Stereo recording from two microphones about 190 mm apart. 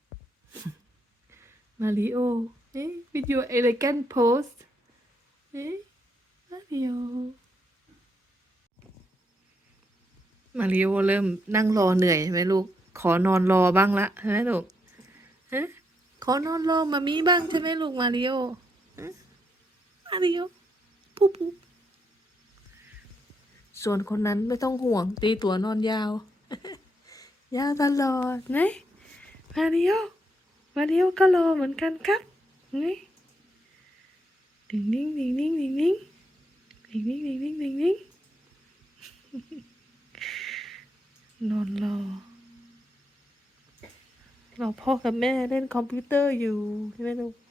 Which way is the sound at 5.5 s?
15° right (ahead or behind).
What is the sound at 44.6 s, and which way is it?
Speech, 5° right (ahead or behind).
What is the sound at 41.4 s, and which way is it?
Speech, centre (ahead or behind).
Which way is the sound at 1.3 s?
15° right (ahead or behind).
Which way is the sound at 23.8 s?
15° left (ahead or behind).